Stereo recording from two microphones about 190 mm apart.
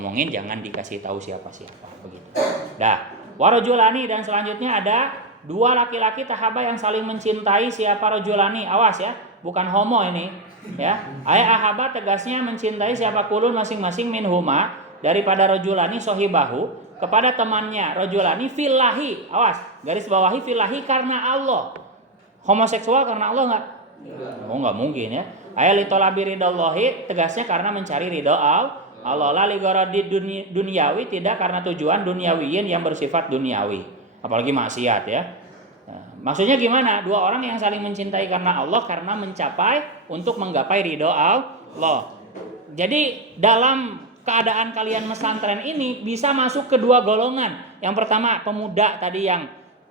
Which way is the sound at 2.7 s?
40° right (ahead or behind).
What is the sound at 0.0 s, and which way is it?
Speech, 45° right (ahead or behind).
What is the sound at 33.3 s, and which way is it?
A man's voice, 40° right (ahead or behind).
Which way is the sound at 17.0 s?
40° right (ahead or behind).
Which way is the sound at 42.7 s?
40° right (ahead or behind).